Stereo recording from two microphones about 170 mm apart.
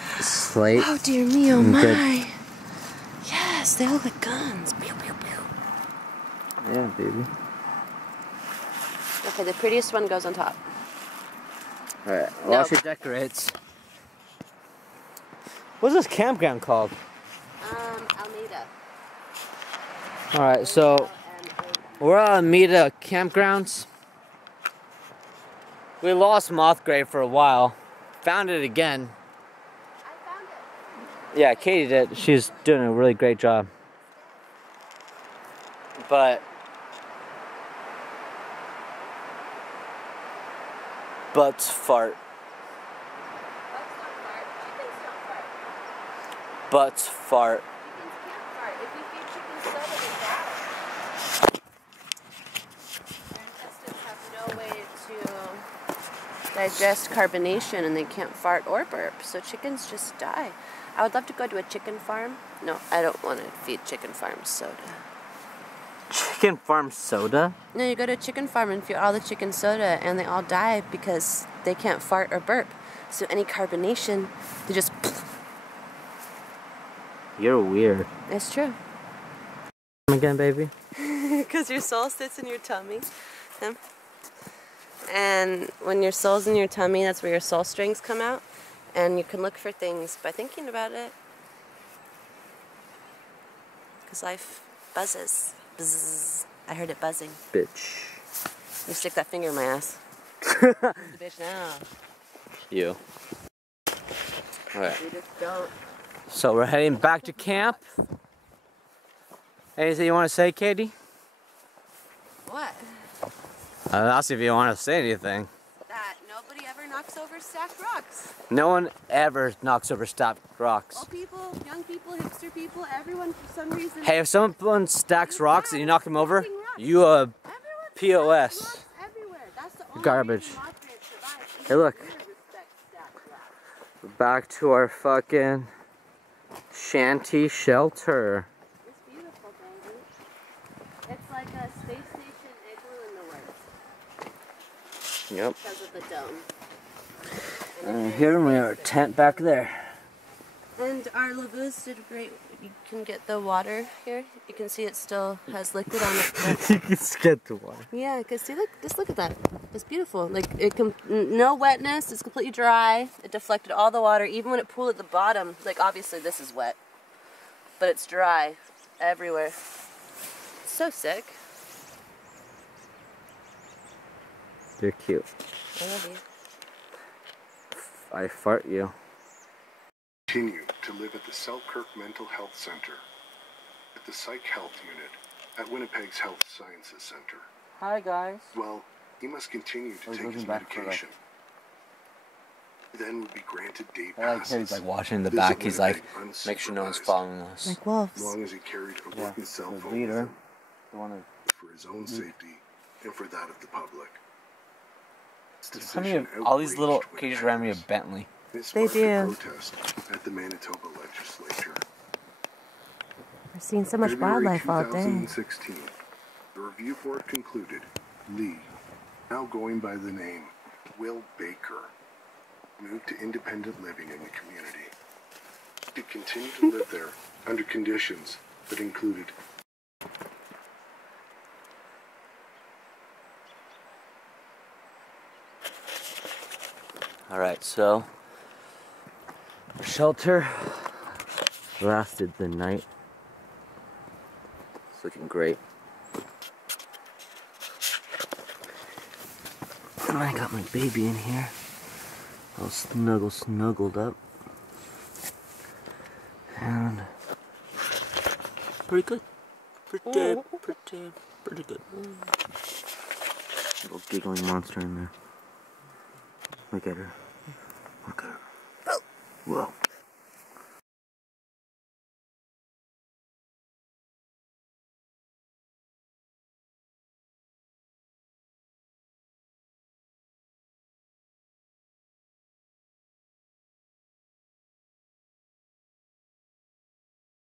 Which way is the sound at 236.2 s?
20° left (ahead or behind).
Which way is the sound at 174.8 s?
Centre (ahead or behind).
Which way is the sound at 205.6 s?
Centre (ahead or behind).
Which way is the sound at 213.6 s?
Centre (ahead or behind).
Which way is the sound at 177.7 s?
Centre (ahead or behind).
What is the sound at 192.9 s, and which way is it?
Speech, centre (ahead or behind).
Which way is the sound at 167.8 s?
Centre (ahead or behind).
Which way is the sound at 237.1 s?
Centre (ahead or behind).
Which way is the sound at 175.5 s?
20° left (ahead or behind).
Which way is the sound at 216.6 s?
Centre (ahead or behind).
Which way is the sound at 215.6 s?
Centre (ahead or behind).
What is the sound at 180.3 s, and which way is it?
Speech, centre (ahead or behind).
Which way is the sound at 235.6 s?
20° left (ahead or behind).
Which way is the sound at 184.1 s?
Centre (ahead or behind).